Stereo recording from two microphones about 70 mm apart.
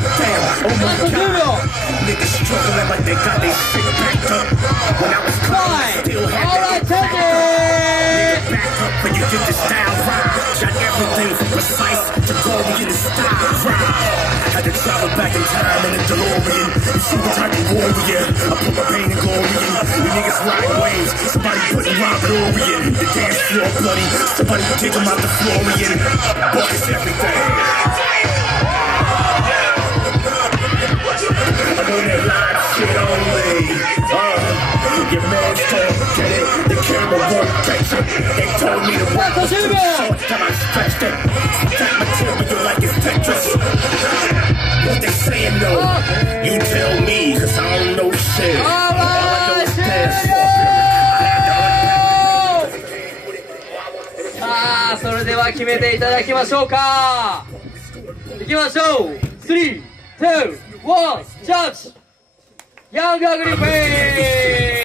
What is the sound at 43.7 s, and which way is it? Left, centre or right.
Music, centre.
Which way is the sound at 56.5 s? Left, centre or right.
Left.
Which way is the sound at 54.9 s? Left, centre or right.
Centre.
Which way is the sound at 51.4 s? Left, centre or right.
Centre.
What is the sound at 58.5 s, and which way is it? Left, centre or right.
A man's voice, centre.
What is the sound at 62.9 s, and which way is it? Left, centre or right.
A man's voice, left.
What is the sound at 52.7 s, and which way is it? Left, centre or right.
Music, right.